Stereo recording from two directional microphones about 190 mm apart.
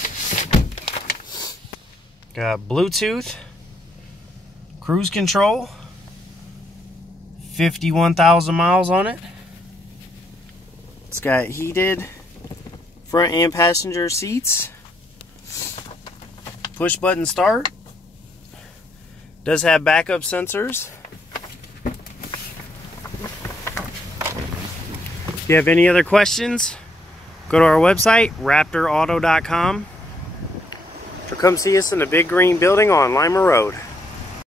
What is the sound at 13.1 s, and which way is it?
Speech, 20° left (ahead or behind).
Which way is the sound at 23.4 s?
15° left (ahead or behind).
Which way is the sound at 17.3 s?
Centre (ahead or behind).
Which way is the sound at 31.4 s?
15° left (ahead or behind).